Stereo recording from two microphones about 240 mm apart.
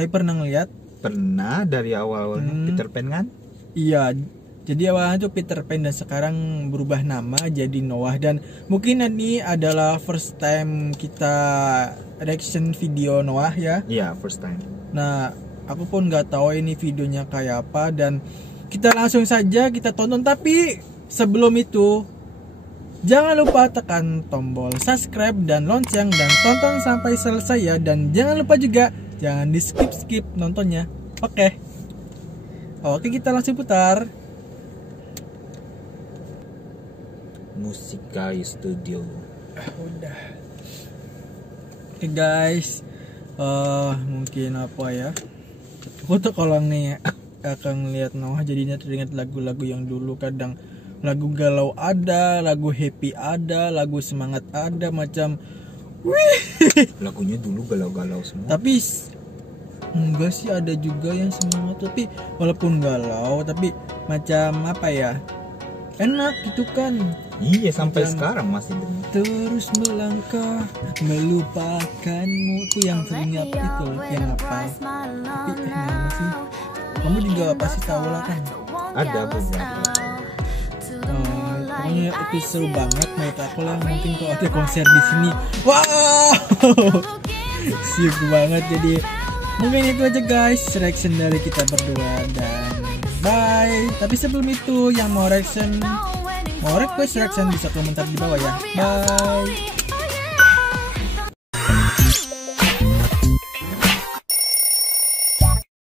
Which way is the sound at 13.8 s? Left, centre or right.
Centre.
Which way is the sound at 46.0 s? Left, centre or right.
Centre.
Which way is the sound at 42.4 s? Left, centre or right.
Centre.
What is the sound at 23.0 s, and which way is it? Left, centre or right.
Speech, centre.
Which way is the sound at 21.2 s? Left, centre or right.
Centre.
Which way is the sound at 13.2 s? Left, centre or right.
Centre.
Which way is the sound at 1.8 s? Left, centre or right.
Centre.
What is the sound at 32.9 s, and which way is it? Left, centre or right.
Speech, centre.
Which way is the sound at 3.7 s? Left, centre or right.
Centre.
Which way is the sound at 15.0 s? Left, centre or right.
Centre.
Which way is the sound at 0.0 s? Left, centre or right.
Centre.